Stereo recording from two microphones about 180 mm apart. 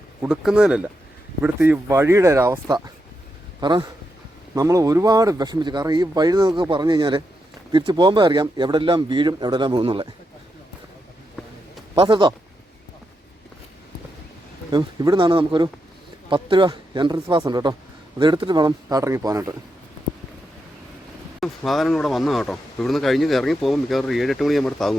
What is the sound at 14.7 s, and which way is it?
Speech, 25° right (ahead or behind).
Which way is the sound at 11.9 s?
25° right (ahead or behind).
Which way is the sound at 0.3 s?
5° right (ahead or behind).